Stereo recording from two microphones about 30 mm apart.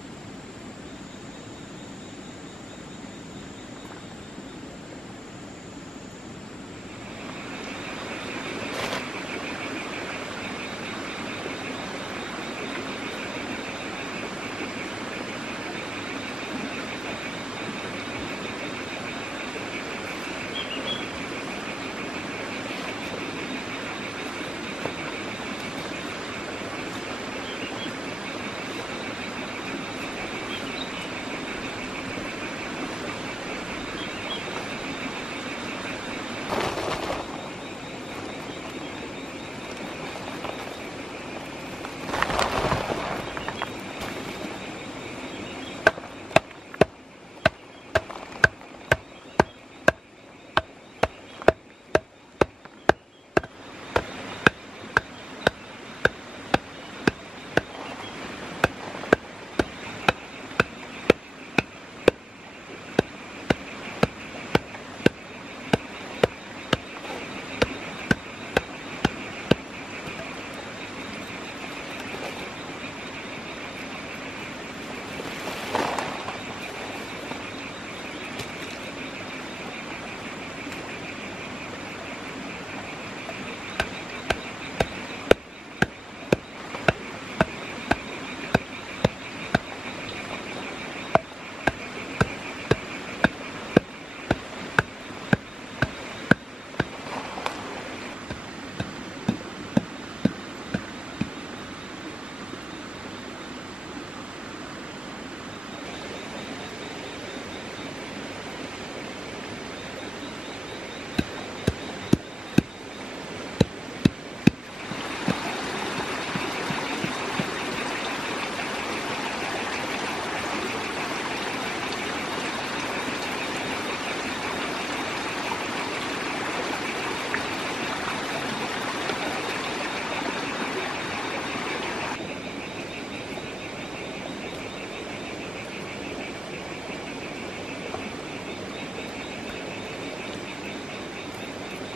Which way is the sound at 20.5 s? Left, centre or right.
Centre.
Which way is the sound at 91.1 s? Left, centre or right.
Centre.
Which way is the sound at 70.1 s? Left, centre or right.
Right.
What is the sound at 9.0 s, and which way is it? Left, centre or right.
Vehicle, right.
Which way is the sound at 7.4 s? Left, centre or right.
Right.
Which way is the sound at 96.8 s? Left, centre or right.
Centre.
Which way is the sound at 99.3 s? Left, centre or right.
Right.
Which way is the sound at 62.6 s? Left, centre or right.
Right.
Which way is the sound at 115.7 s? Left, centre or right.
Centre.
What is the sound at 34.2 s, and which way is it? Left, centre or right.
Train, right.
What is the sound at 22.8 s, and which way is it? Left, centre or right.
Train, right.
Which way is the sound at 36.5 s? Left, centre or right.
Centre.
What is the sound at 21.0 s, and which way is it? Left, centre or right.
Vehicle, right.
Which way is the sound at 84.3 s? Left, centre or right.
Centre.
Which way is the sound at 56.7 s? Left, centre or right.
Right.